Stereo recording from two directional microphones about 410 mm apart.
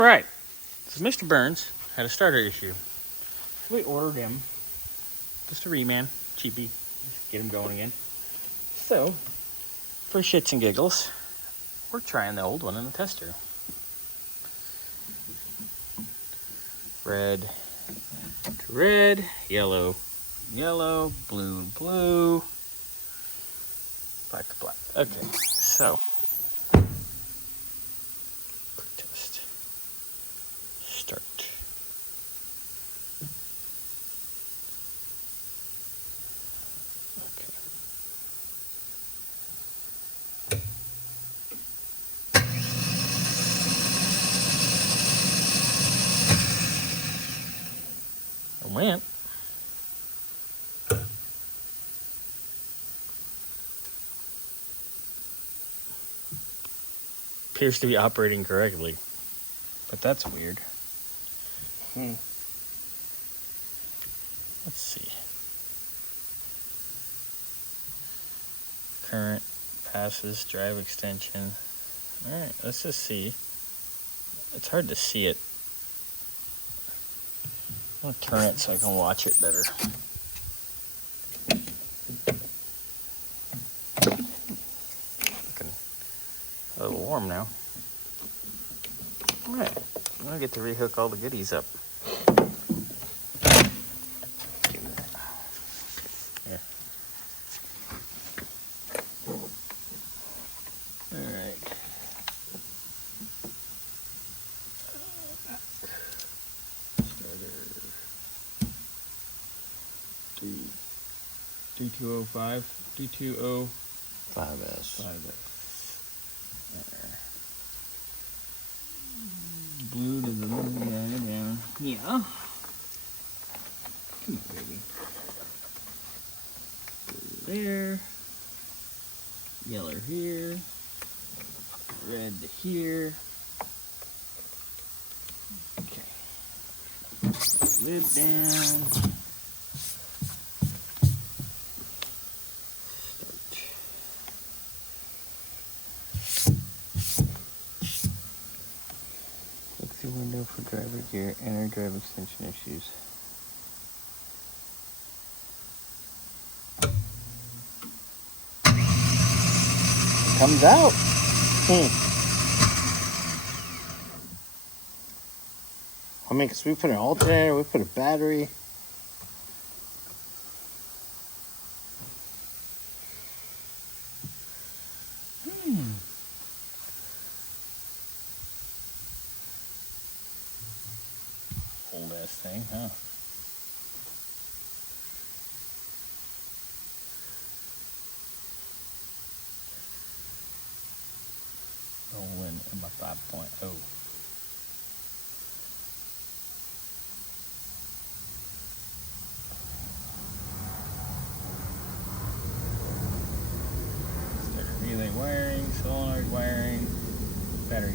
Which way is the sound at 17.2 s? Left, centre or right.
Centre.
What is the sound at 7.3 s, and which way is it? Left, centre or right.
Speech, centre.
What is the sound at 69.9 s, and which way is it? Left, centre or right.
Speech, centre.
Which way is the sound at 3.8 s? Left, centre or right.
Centre.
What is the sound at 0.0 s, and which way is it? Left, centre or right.
Speech, centre.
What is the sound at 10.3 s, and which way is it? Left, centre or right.
Speech, centre.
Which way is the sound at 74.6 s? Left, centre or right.
Centre.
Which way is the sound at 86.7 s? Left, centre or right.
Centre.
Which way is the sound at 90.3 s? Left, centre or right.
Centre.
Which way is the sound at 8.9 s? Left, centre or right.
Centre.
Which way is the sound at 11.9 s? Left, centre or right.
Centre.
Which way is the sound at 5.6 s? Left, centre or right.
Right.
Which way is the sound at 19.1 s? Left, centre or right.
Right.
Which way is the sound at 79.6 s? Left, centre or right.
Centre.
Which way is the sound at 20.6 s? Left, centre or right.
Centre.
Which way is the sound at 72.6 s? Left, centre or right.
Centre.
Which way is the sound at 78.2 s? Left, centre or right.
Centre.